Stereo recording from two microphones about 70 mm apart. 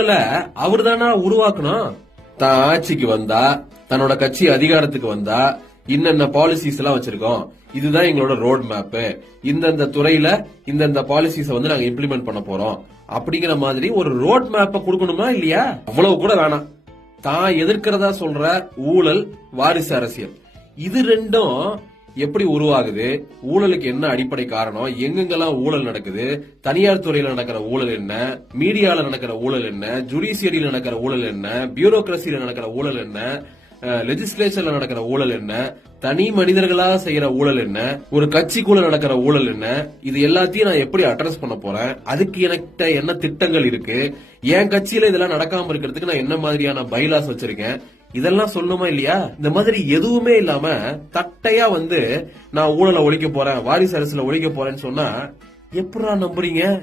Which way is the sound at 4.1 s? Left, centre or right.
Right.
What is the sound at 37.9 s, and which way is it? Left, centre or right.
A man's voice, right.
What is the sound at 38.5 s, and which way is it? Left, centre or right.
A man's voice, right.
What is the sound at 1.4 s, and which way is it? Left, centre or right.
Speech, right.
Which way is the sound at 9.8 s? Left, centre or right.
Right.